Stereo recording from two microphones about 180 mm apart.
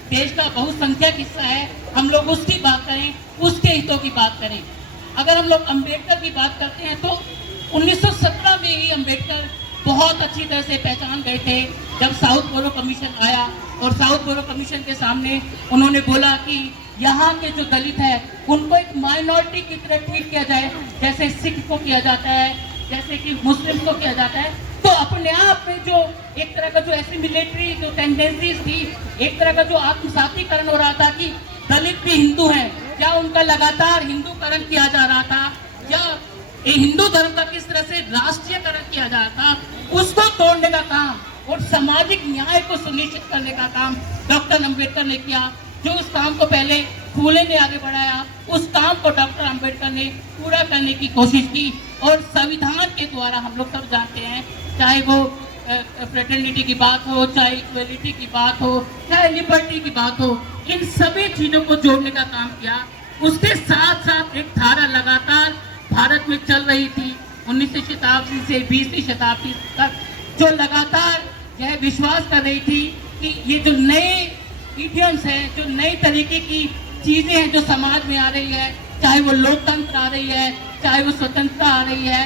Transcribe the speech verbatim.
देश का बहुसंख्यक हिस्सा है, हम लोग उसकी बात करें, उसके हितों की बात करें। अगर हम लोग अम्बेडकर की बात करते हैं तो उन्नीस सौ सत्रह में ही अम्बेडकर बहुत अच्छी तरह से पहचान गए थे जब साउथ बोरो कमीशन आया और साउथ बोरो कमीशन के सामने उन्होंने बोला कि यहाँ के जो दलित है उनको एक माइनॉरिटी की तरह ट्रीट किया जाए, जैसे सिख को किया जाता है, जैसे कि मुस्लिम को किया जाता है। तो अपने आप में जो एक तरह का जो ऐसी मिलिट्री जो टेंडेंसीज थी, एक तरह का जो आत्मसातीकरण हो रहा था कि दलित भी हिंदू हैं, क्या उनका लगातार हिंदूकरण किया जा रहा था या हिंदू धर्म का किस तरह से राष्ट्रीयकरण किया जा रहा था, उसको तोड़ने का काम और सामाजिक न्याय को सुनिश्चित करने का काम डॉक्टर अम्बेडकर ने किया। जो उस काम को पहले फूले ने आगे बढ़ाया, उस काम को डॉक्टर अम्बेडकर ने पूरा करने की कोशिश की और संविधान के द्वारा हम लोग सब जानते हैं, चाहे वो फ्रेटर्निटी की बात हो, चाहे इक्वलिटी की बात हो, चाहे लिबर्टी की बात हो, इन सभी चीजों को जोड़ने का काम किया। उसके साथ साथ एक धारा लगातार भारत में चल रही थी उन्नीसवीं शताब्दी से बीसवीं शताब्दी तक, जो लगातार यह विश्वास कर रही थी कि ये जो नए इडियम्स हैं, जो नई तरीके की चीजें हैं जो समाज में आ रही है, चाहे वो लोकतंत्र आ रही है, चाहे वो स्वतंत्रता आ रही है,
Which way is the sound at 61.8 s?
75° left (ahead or behind).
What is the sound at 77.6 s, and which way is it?
A woman's voice, 40° left (ahead or behind).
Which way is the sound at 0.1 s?
45° left (ahead or behind).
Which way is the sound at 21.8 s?
45° left (ahead or behind).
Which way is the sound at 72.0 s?
50° left (ahead or behind).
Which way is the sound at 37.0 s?
50° left (ahead or behind).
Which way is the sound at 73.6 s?
45° left (ahead or behind).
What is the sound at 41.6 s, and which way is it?
A woman's voice, 45° left (ahead or behind).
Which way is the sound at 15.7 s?
45° left (ahead or behind).